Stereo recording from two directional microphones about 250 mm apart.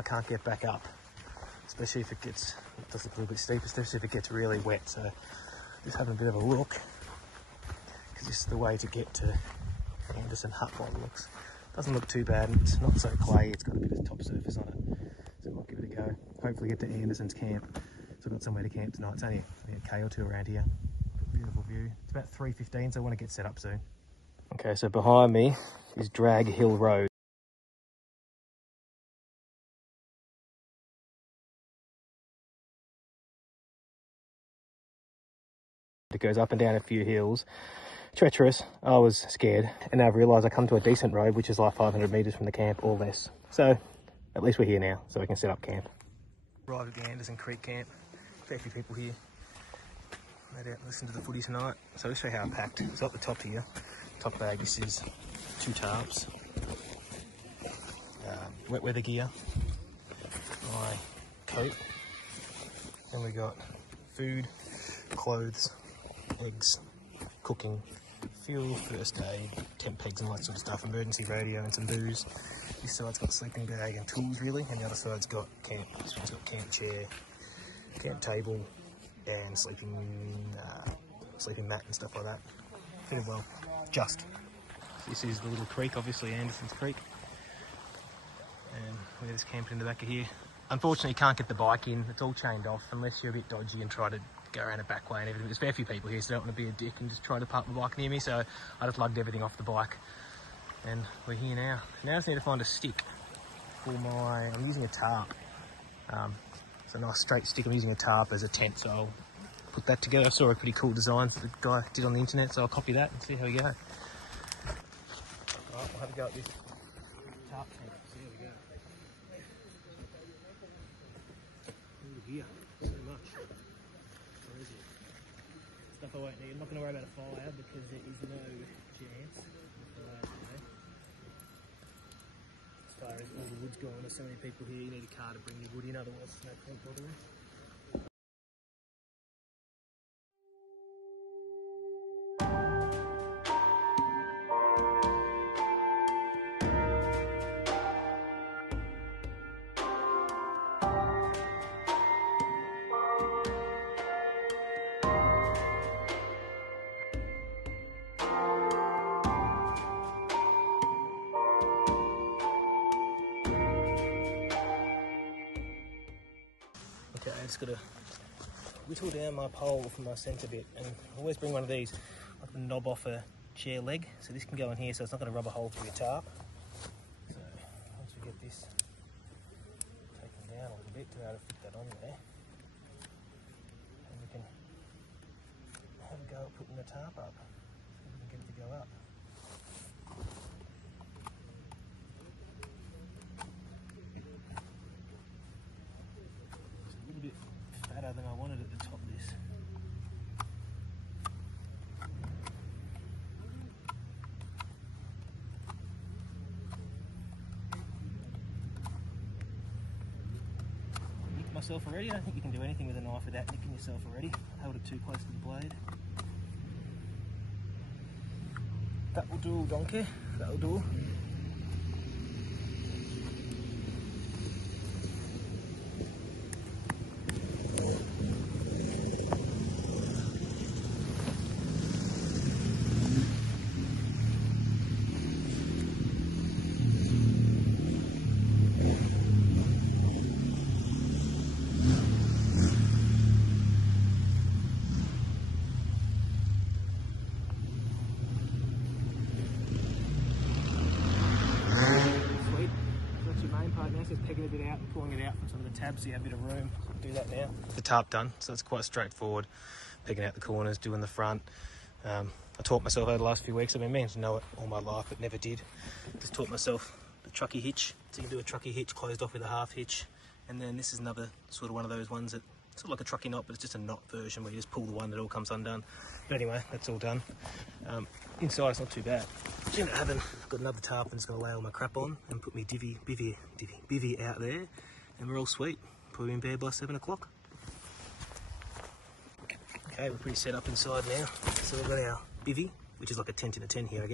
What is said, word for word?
I can't get back up, especially if it gets, it does look a little bit steep, especially if it gets really wet. So just having a bit of a look, because this is the way to get to Anderson Hut by the looks. Doesn't look too bad, and it's not so clay, it's got a bit of top surface on it. So we'll give it a go. Hopefully get to Anderson's camp. So I've got somewhere to camp tonight. It's only, only a K or two around here. Beautiful view. It's about three fifteen, so I want to get set up soon. Okay, so behind me is Drag Hill Road. It goes up and down a few hills. Treacherous. I was scared, and now I've realised I come to a decent road, which is like five hundred metres from the camp or less. So at least we're here now, so we can set up camp. Arrived at the Anderson Creek camp. Fair few people here. Made out and listen to the footy tonight. So I'll show you how I packed. So at the top here, top bag, this is two tarps, um, wet weather gear, my coat, then we got food, clothes, eggs, cooking, fuel, first aid, tent pegs and all that sort of stuff, emergency radio and some booze. This side's got sleeping bag and tools really, and the other side's got camp. This one's got camp chair, camp table, and sleeping uh, sleeping mat and stuff like that. Fitted well, just. This is the little creek, obviously Anderson's Creek. And we're just camping in the back of here. Unfortunately, you can't get the bike in. It's all chained off unless you're a bit dodgy and try to go around a back way and everything. There's a fair few people here, so I don't want to be a dick and just try to park my bike near me. So I just lugged everything off the bike. And we're here now. Now I just need to find a stick for my, I'm using a tarp. Um, it's a nice straight stick. I'm using a tarp as a tent, so I'll put that together. I saw a pretty cool design that the guy did on the internet, so I'll copy that and see how we go. Right, we'll have a go at this tarp tent. See how we go. Ooh, here, so much. Crazy. Stuff I won't need. I'm not going to worry about a fire because there is no chance. As far as all the wood's gone, there's so many people here, you need a car to bring your wood in, otherwise there's no point bothering. Okay, I just got to whittle down my pole from my centre bit, and I always bring one of these, like the knob off a chair leg, so this can go in here so it's not going to rub a hole through your tarp. So once we get this taken down a little bit to be able to fit that on there, and we can have a go at putting the tarp up, so we can get it to go up. Fatter than I wanted at the top of this. I nicked myself already. I don't think you can do anything with a knife without nicking yourself already. I held it too close to the blade. That will do, donkey. That will do. Just pegging a bit out and pulling it out from some of the tabs so you have a bit of room. So we'll do that now. The tarp done, so it's quite straightforward. Pegging out the corners, doing the front. Um, I taught myself over the last few weeks. I've been meaning to know it all my life, but never did. Just taught myself the truckee hitch. So you can do a truckee hitch closed off with a half hitch. And then this is another sort of one of those ones that sort of like a truckee knot, but it's just a knot version where you just pull the one that all comes undone. But anyway, that's all done. Um, inside it's not too bad. So you end up having, I've got another tarp and just going to lay all my crap on and put me divvy, bivvy, divvy, bivvy out there, and we're all sweet. Probably in bed by seven o'clock. Okay, we're pretty set up inside now. So we've got our bivvy, which is like a tent in a tent here, I guess.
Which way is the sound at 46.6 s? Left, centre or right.
Centre.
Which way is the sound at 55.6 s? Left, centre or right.
Left.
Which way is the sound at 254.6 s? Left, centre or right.
Centre.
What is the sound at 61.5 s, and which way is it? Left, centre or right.
Speech, centre.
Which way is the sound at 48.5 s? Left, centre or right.
Centre.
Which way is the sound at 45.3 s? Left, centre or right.
Centre.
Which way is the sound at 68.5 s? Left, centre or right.
Centre.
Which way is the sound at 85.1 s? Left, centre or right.
Centre.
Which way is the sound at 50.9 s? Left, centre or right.
Centre.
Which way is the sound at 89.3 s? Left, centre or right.
Centre.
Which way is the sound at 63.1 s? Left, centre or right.
Centre.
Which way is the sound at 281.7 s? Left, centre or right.
Centre.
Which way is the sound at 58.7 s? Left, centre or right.
Left.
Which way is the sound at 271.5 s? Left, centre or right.
Centre.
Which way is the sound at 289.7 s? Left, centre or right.
Centre.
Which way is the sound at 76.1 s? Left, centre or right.
Centre.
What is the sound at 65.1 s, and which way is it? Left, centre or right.
Speech, centre.